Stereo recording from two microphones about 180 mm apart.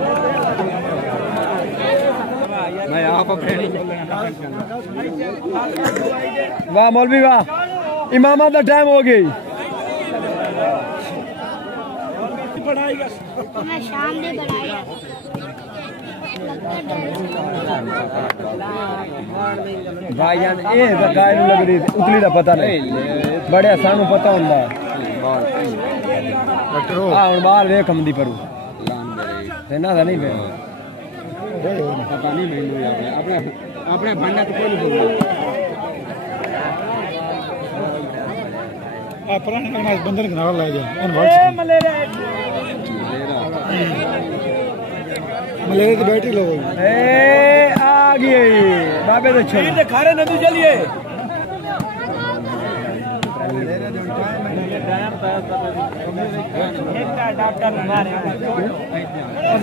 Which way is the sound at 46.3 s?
75° left (ahead or behind).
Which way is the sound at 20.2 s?
75° left (ahead or behind).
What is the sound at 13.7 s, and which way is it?
Speech, 30° left (ahead or behind).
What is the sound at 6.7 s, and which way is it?
A man's voice, 85° left.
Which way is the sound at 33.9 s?
80° left.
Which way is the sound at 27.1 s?
80° left.